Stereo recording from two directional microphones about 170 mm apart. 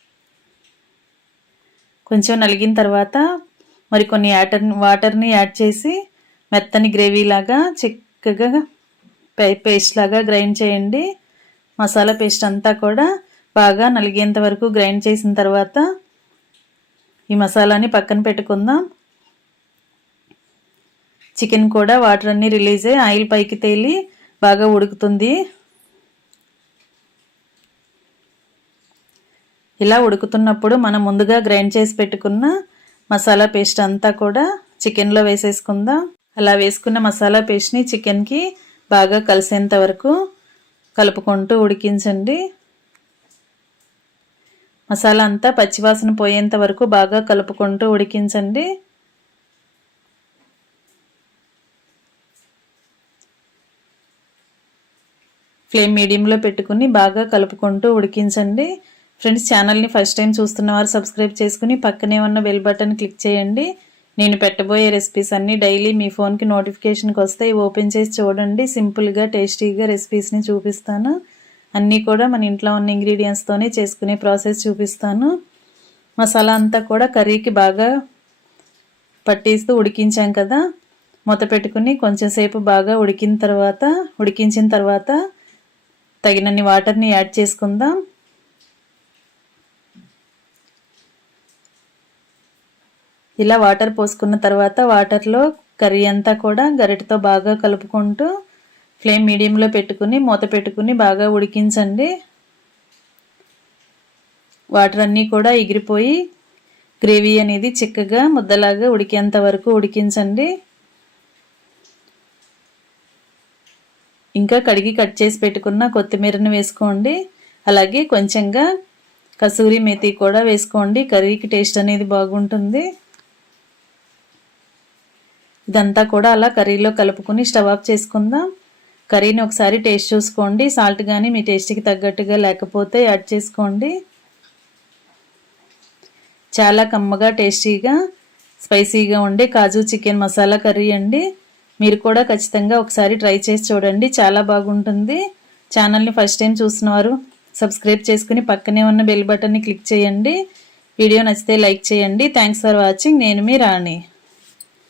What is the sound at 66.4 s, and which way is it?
Speech, 20° left (ahead or behind).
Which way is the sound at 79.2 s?
20° left (ahead or behind).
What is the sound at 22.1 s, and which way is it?
A woman's voice, 15° left (ahead or behind).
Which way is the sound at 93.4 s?
20° left (ahead or behind).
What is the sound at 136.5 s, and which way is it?
Speech, 20° left (ahead or behind).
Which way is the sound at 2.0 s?
15° left (ahead or behind).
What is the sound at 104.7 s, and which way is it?
Speech, 20° left (ahead or behind).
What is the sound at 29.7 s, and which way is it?
A woman's voice, 15° left (ahead or behind).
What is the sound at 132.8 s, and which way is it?
Speech, 20° left (ahead or behind).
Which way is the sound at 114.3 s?
20° left (ahead or behind).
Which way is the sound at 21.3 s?
15° left (ahead or behind).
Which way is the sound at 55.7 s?
20° left (ahead or behind).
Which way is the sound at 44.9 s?
15° left (ahead or behind).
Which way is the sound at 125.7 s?
20° left (ahead or behind).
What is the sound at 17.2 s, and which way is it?
Speech, 15° left (ahead or behind).